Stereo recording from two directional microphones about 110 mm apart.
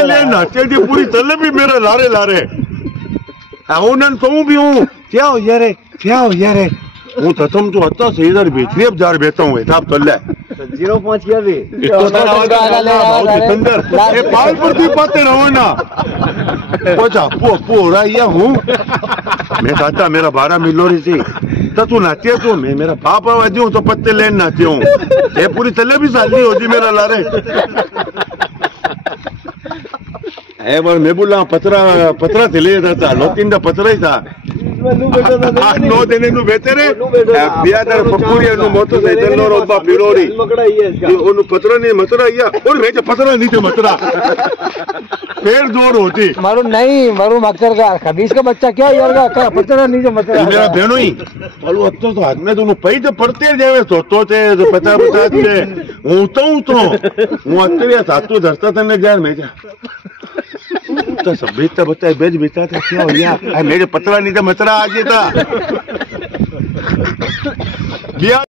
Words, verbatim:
नाचे दी पूरी तले भी मेरे लारे लारे उन्हें तो भी हूँ क्या हो यार क्या हो यार हूँ तो तुम जो अच्छा सही हजार बेचवी अब जार बेचता हूँ हिसाब तले जीरो पाँच किया भी सुंदर ये पाल पर भी पाते रहो ना पोचा पो पो रहा ये हूँ मैं कहता मेरा बारह मिलोरी सी तो तू नाचे तू मैं मेरा बाप आवाजी हूँ तो पत्ते लेन नाचे हूँ ये पूरी तले भी साली होती मेरा लारे है पर मैं बोला पतरा पतरा चले जाता था लोटिन दा पतरा ही था नौ दिन नु बेहतर है बिया दर पपूरिया नु मोतो से जन्नो रोबा बिरोरी उन पतरा ने मतरा या और मैं जो पतरा नहीं थे मतरा पैर जोर होती मारो नहीं मारो मक्कर का खबीस का बच्चा क्या यार का पतरा नहीं थे मतरा मेरा बहनों ही बोलो अब तो हाथ में दोनों पई तो पड़ते जावे तो तो थे तो पता पता थे हूं तो तो हूं अत्ते सातु धरता था ने यार मैं जा तो सब बेचता बताए बेच बेचता था क्या हो गया मेरे पतरा नहीं था मतरा आज था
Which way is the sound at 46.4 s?
50° left (ahead or behind).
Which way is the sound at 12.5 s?
50° left (ahead or behind).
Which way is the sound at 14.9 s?
30° right (ahead or behind).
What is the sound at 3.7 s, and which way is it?
A man's voice, 30° right (ahead or behind).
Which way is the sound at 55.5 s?
35° right (ahead or behind).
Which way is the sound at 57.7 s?
35° right (ahead or behind).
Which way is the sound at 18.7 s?
25° right (ahead or behind).